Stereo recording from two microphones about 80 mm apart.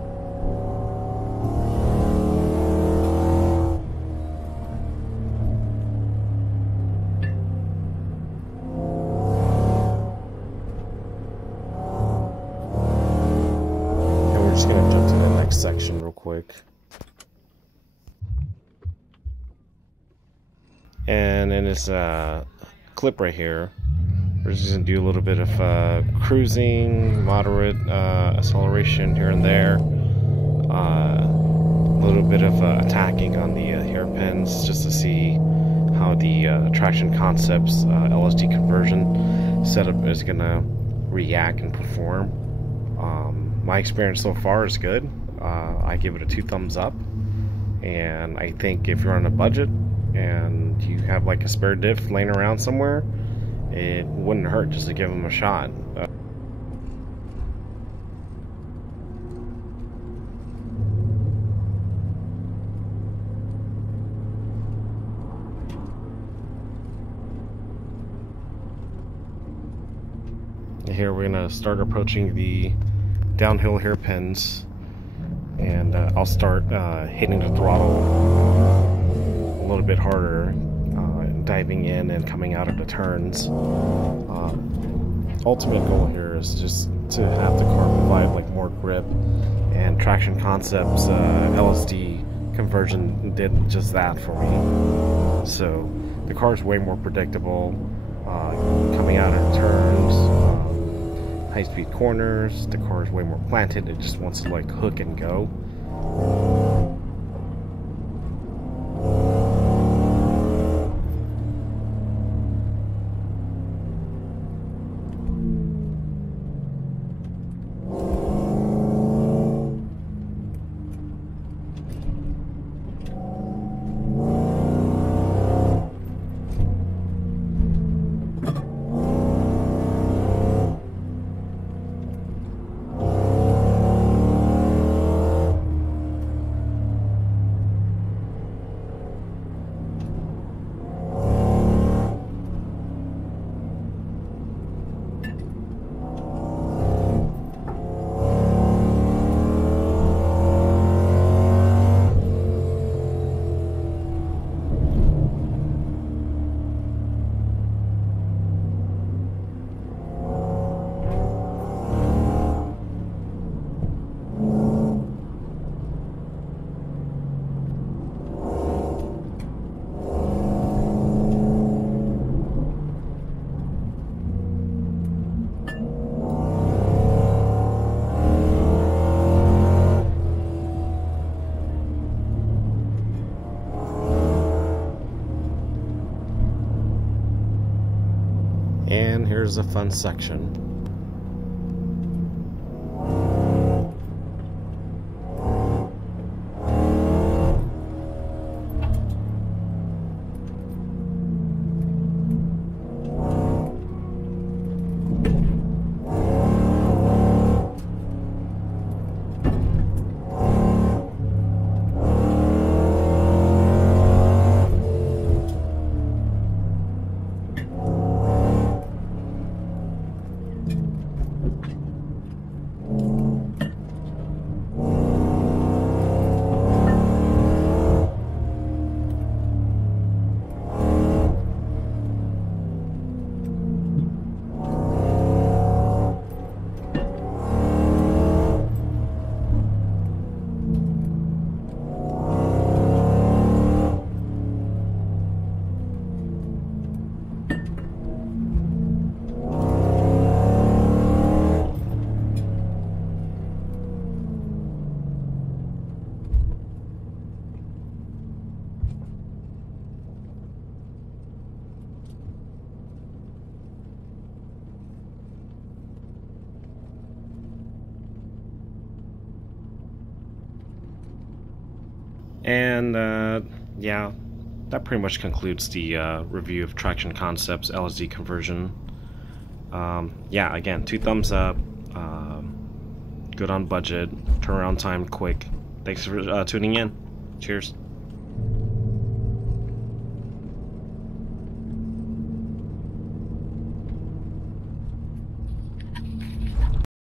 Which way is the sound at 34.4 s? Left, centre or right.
Right.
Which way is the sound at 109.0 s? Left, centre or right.
Centre.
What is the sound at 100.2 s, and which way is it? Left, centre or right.
Speech, centre.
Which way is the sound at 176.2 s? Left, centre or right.
Centre.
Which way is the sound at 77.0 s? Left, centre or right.
Right.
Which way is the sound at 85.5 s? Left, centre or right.
Right.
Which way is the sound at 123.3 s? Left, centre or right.
Centre.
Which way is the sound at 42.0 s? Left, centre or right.
Right.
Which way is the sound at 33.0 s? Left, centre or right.
Right.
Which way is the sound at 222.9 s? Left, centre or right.
Centre.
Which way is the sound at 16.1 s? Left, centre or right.
Right.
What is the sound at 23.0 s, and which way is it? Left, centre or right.
Speech, right.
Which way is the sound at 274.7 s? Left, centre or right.
Centre.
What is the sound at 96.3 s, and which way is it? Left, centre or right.
Speech, right.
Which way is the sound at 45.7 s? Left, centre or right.
Right.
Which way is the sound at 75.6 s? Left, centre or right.
Right.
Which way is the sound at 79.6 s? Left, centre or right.
Right.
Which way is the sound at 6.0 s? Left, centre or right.
Centre.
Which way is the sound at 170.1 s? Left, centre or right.
Centre.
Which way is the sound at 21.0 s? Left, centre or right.
Right.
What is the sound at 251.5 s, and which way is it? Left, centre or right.
Music, centre.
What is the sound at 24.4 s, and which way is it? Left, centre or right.
Speech, right.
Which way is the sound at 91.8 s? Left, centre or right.
Right.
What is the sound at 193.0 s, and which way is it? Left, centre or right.
Double bass, centre.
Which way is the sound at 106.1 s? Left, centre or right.
Centre.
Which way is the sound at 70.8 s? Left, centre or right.
Right.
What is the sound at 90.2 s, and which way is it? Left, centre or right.
Speech, right.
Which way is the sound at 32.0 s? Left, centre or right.
Right.